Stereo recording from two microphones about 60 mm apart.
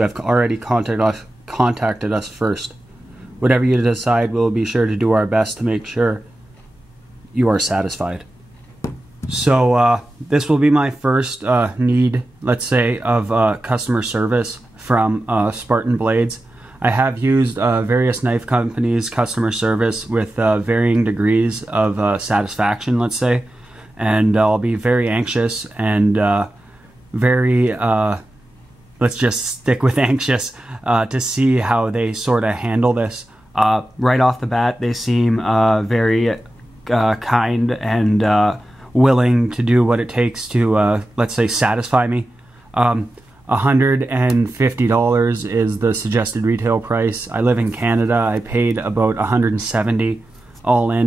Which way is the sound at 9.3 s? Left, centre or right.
Centre.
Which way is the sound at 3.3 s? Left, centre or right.
Centre.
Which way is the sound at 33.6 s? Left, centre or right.
Centre.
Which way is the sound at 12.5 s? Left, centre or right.
Right.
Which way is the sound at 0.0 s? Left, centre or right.
Centre.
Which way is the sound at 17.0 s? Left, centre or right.
Right.